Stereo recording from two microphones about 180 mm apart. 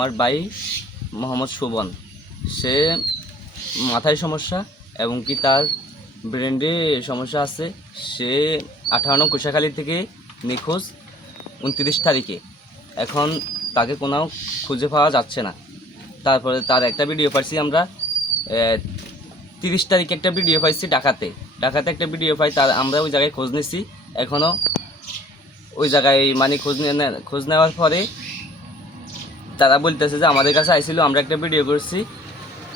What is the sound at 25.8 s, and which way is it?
Speech, 25° left (ahead or behind).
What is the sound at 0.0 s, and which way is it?
Speech, 25° left (ahead or behind).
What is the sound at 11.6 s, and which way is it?
Speech, 25° left (ahead or behind).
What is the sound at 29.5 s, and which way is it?
Speech, 25° left (ahead or behind).